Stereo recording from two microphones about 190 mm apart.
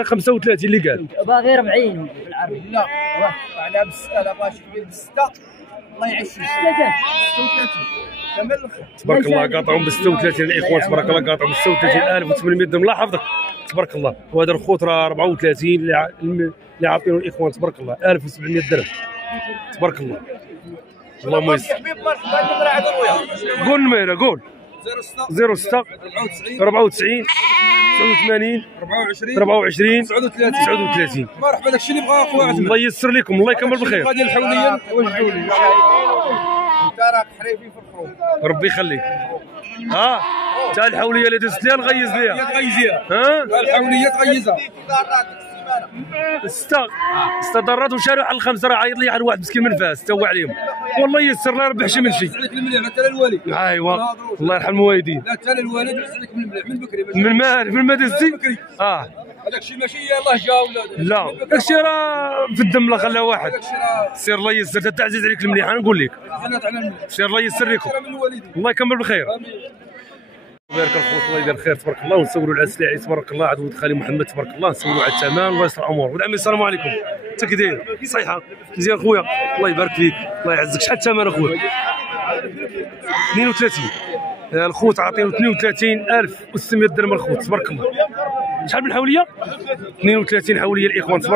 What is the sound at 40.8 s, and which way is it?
A man's voice, 15° left (ahead or behind).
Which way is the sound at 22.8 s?
35° left (ahead or behind).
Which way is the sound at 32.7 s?
5° left (ahead or behind).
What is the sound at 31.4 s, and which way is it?
A man's voice, 55° left (ahead or behind).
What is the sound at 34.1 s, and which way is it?
A man's voice, 65° left (ahead or behind).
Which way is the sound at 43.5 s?
70° left (ahead or behind).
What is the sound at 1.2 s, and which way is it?
A man's voice, 65° left (ahead or behind).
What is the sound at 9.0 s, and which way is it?
A man's voice, 10° left (ahead or behind).